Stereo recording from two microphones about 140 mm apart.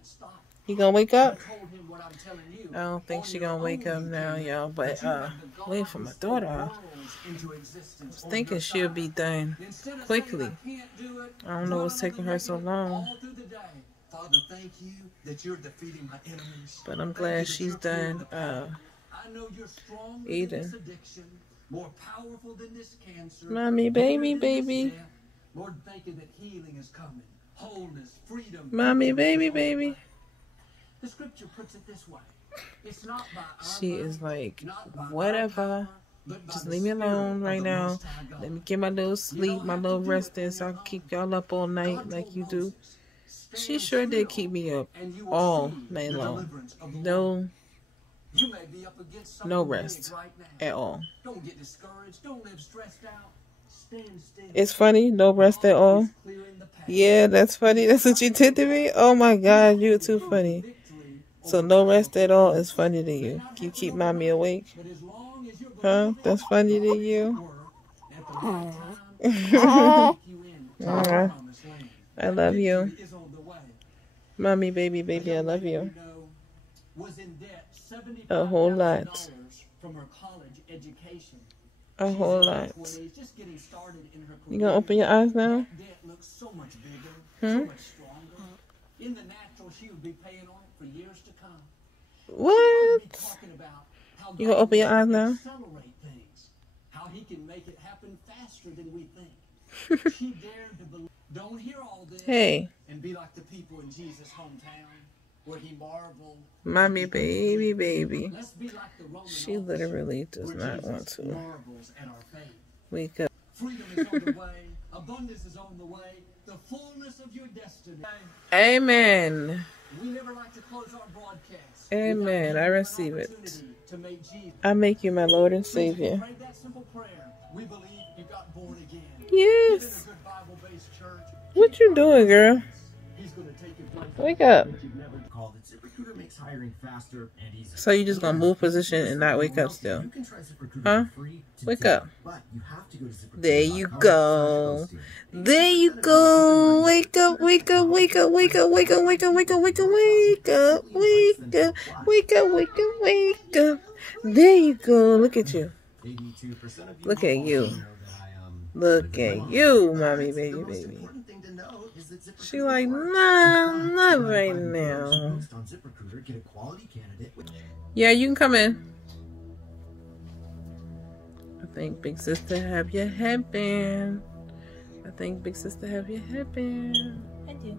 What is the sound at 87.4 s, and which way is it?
Speech, 5° right (ahead or behind).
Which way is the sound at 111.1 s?
5° left (ahead or behind).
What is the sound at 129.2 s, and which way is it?
Speech, 10° left (ahead or behind).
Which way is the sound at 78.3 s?
5° right (ahead or behind).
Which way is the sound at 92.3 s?
5° left (ahead or behind).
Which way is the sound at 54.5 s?
5° left (ahead or behind).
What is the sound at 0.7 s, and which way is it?
Speech, centre (ahead or behind).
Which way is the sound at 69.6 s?
20° right (ahead or behind).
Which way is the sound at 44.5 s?
5° left (ahead or behind).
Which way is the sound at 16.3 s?
Centre (ahead or behind).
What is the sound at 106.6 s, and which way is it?
Speech, 25° left (ahead or behind).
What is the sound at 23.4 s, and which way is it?
Speech, centre (ahead or behind).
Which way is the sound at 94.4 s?
5° left (ahead or behind).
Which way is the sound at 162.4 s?
5° left (ahead or behind).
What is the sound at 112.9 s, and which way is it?
Speech, 10° left (ahead or behind).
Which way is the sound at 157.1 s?
10° left (ahead or behind).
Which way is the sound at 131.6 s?
5° left (ahead or behind).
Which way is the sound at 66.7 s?
Centre (ahead or behind).